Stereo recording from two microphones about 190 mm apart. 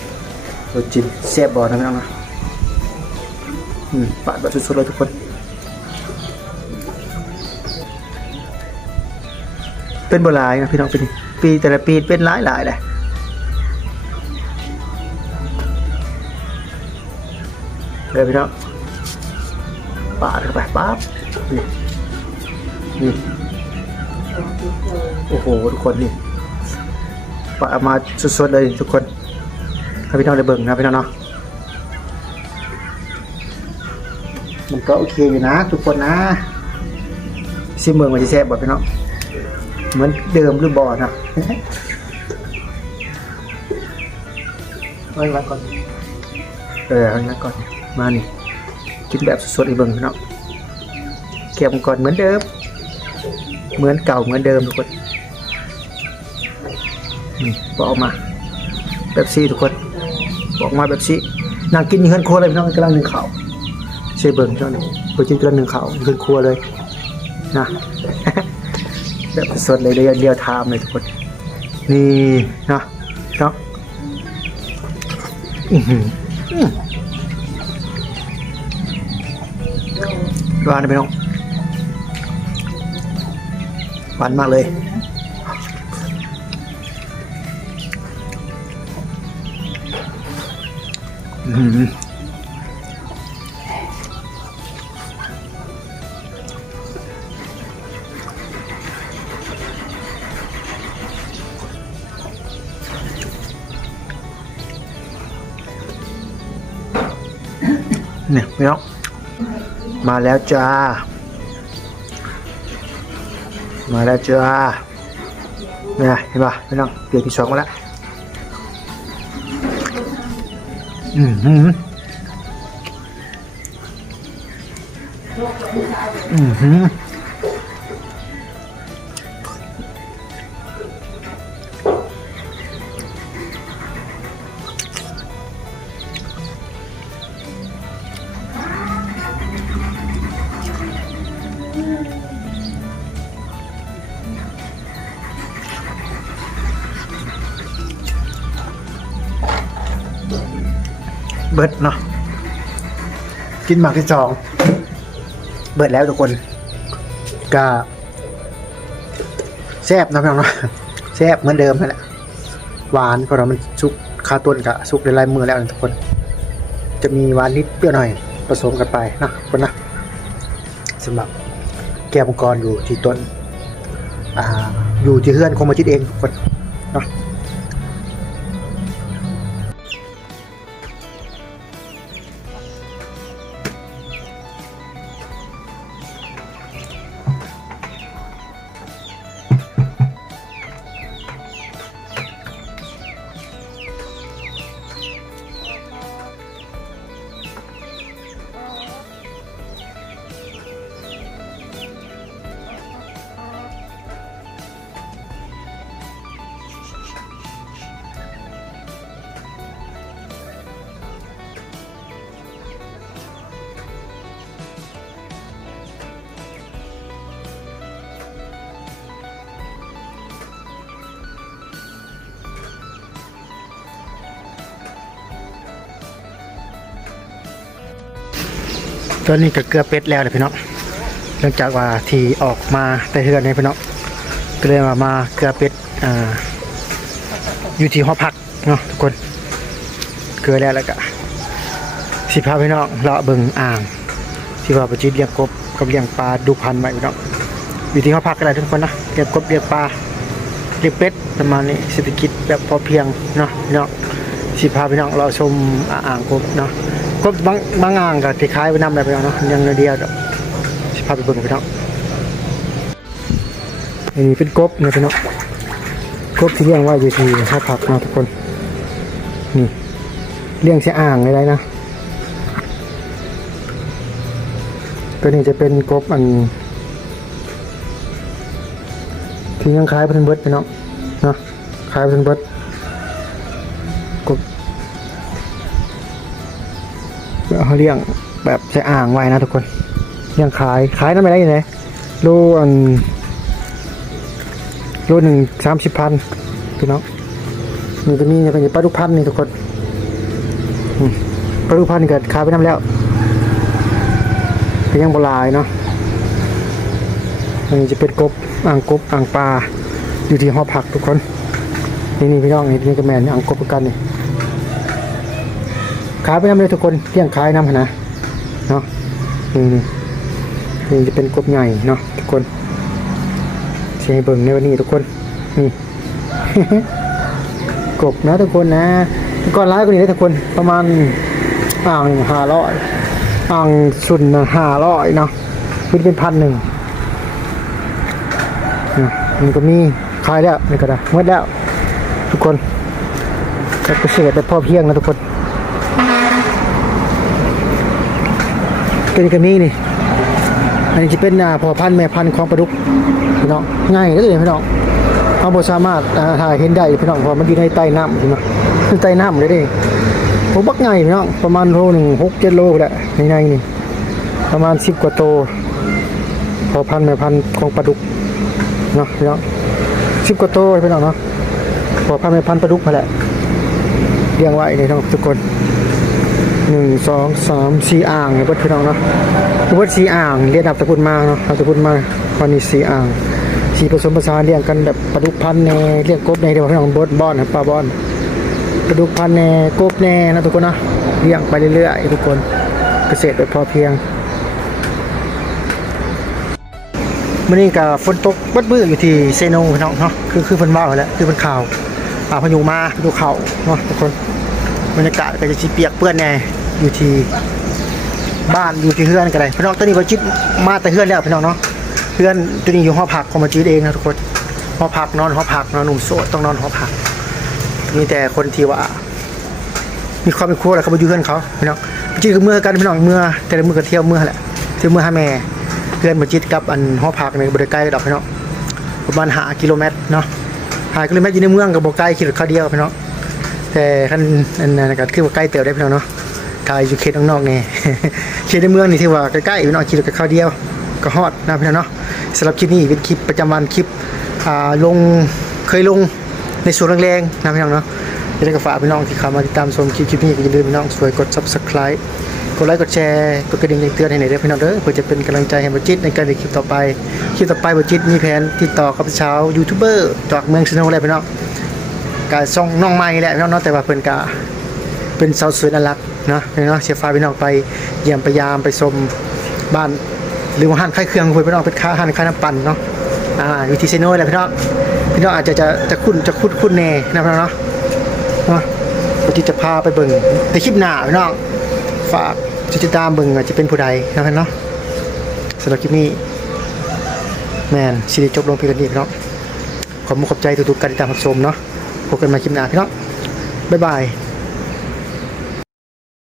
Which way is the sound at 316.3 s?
15° left (ahead or behind).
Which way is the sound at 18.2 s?
5° left (ahead or behind).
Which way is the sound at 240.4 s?
Centre (ahead or behind).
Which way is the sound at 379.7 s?
10° left (ahead or behind).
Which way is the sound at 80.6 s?
Centre (ahead or behind).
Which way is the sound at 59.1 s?
5° left (ahead or behind).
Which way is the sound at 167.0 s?
Centre (ahead or behind).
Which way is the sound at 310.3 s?
15° left (ahead or behind).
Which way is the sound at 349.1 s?
20° left (ahead or behind).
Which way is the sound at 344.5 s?
Centre (ahead or behind).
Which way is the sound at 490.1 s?
Centre (ahead or behind).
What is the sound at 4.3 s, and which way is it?
Speech, 10° left (ahead or behind).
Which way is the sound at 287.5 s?
15° left (ahead or behind).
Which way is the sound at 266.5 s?
15° left (ahead or behind).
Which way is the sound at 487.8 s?
Centre (ahead or behind).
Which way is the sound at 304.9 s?
15° left (ahead or behind).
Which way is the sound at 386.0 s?
20° left (ahead or behind).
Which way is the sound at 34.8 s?
5° right (ahead or behind).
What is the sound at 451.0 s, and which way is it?
Speech, 5° left (ahead or behind).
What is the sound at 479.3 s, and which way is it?
Speech, centre (ahead or behind).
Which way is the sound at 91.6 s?
5° right (ahead or behind).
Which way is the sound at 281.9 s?
15° left (ahead or behind).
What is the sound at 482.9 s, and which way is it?
Speech, centre (ahead or behind).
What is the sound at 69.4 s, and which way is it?
Speech, 10° left (ahead or behind).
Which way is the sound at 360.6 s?
20° left (ahead or behind).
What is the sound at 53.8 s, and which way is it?
Speech, 5° left (ahead or behind).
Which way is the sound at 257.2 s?
Centre (ahead or behind).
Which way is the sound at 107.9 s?
Centre (ahead or behind).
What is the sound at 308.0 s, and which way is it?
Speech, 10° left (ahead or behind).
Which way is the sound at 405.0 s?
Centre (ahead or behind).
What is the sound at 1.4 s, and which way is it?
Speech, 5° left (ahead or behind).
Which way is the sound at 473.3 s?
Centre (ahead or behind).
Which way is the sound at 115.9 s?
5° left (ahead or behind).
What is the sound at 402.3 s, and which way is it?
Speech, 5° right (ahead or behind).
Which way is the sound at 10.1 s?
Centre (ahead or behind).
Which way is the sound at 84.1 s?
5° right (ahead or behind).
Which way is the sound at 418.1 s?
5° left (ahead or behind).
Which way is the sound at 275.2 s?
10° left (ahead or behind).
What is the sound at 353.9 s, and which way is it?
Speech, 25° left (ahead or behind).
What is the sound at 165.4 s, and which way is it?
Speech, centre (ahead or behind).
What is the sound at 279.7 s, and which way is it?
Speech, 25° left (ahead or behind).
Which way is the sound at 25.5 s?
Centre (ahead or behind).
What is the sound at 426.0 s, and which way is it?
Speech, 5° left (ahead or behind).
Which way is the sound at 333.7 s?
5° left (ahead or behind).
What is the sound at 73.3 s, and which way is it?
Music, centre (ahead or behind).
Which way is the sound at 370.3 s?
15° left (ahead or behind).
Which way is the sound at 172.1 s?
5° left (ahead or behind).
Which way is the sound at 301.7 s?
10° left (ahead or behind).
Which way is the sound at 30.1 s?
5° left (ahead or behind).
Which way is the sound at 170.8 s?
Centre (ahead or behind).